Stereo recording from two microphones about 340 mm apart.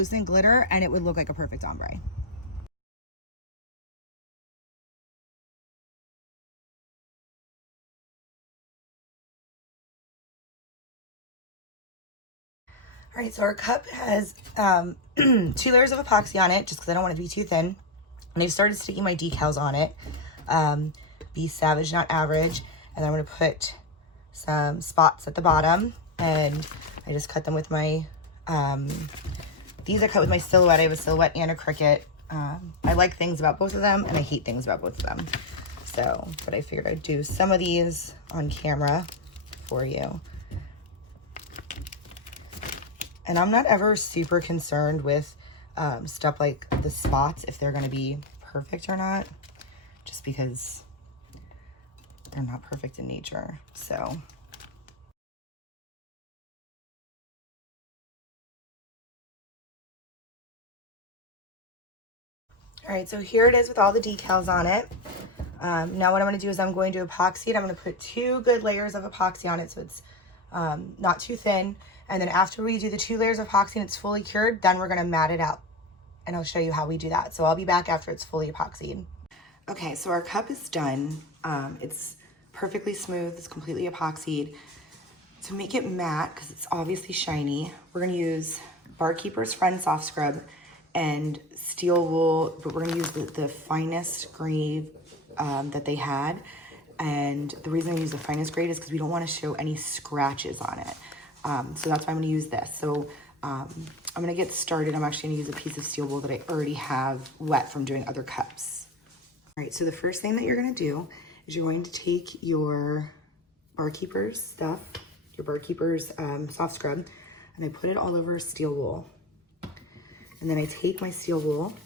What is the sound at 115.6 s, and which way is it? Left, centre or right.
Speech, centre.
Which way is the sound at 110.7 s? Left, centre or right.
Centre.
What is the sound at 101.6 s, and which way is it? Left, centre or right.
Speech, centre.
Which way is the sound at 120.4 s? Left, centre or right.
Centre.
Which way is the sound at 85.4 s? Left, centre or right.
Centre.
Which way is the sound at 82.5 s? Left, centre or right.
Centre.